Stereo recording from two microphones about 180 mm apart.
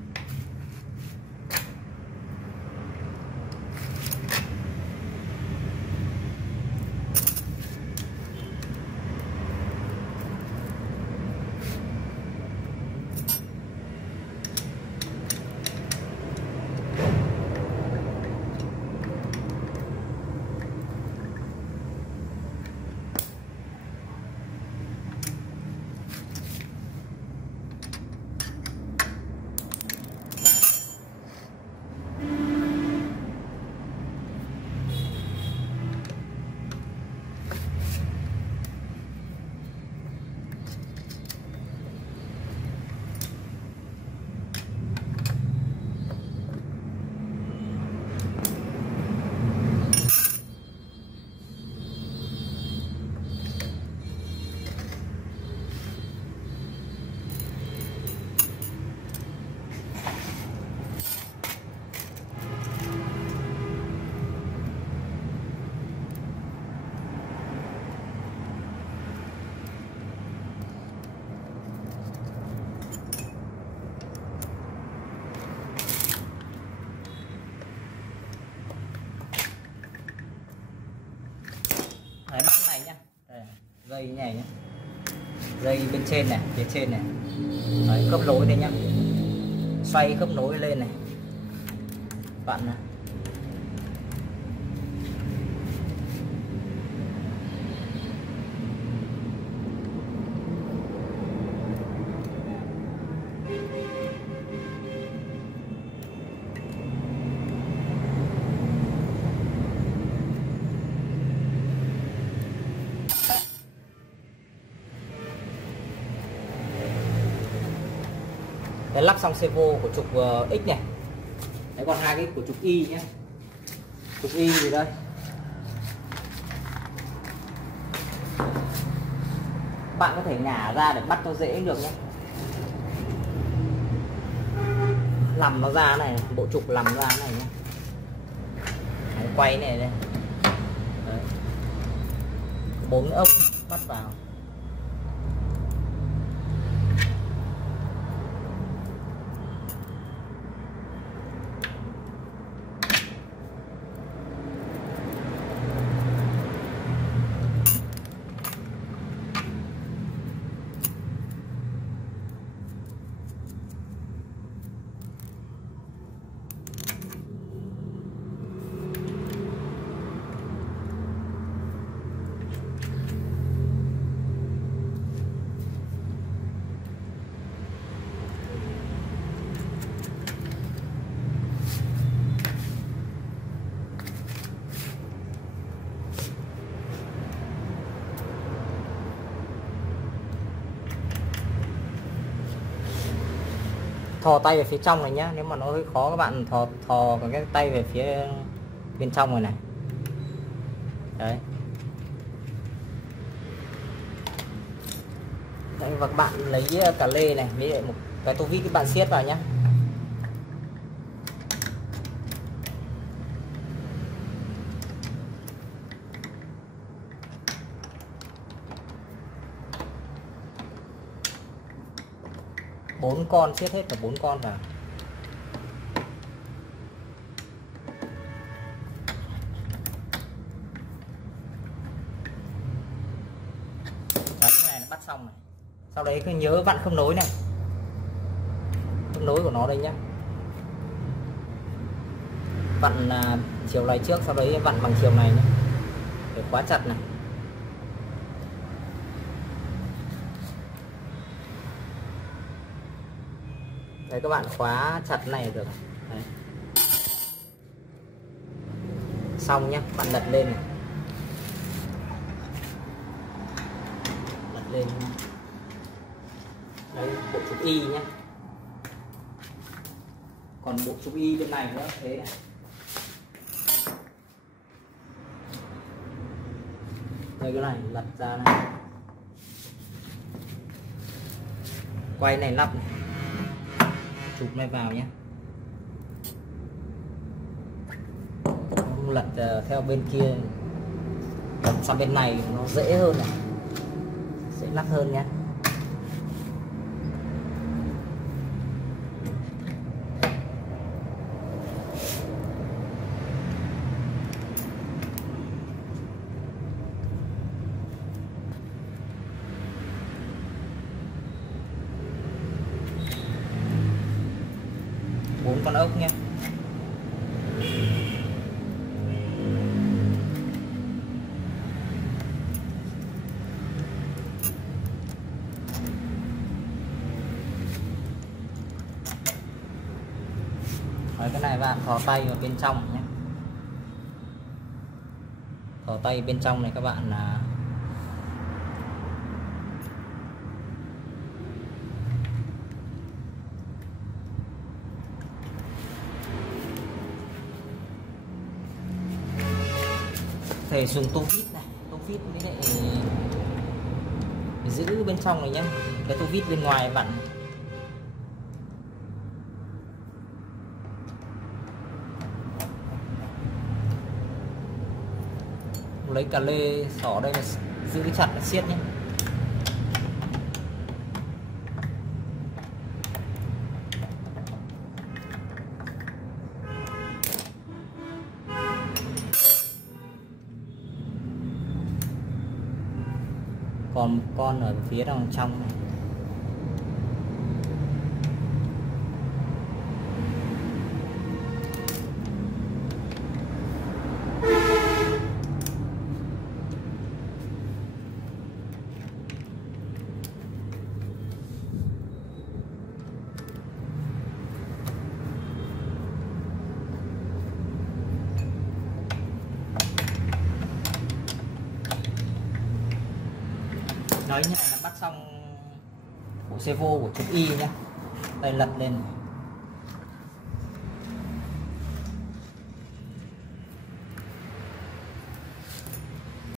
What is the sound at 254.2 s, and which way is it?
Speech, 20° left (ahead or behind).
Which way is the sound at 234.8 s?
30° left (ahead or behind).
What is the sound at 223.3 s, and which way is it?
Speech, 30° left (ahead or behind).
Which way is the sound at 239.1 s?
25° left (ahead or behind).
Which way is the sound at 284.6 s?
50° right (ahead or behind).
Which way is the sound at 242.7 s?
25° left (ahead or behind).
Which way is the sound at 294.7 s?
15° right (ahead or behind).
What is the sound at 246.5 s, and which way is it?
Speech, 30° left (ahead or behind).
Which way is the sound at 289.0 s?
35° right (ahead or behind).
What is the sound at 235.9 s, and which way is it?
Speech, 40° left (ahead or behind).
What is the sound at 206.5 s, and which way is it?
Speech, 30° left (ahead or behind).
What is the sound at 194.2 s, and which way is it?
A man's voice, 20° left (ahead or behind).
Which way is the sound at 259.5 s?
20° left (ahead or behind).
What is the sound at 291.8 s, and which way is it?
Speech, 35° right (ahead or behind).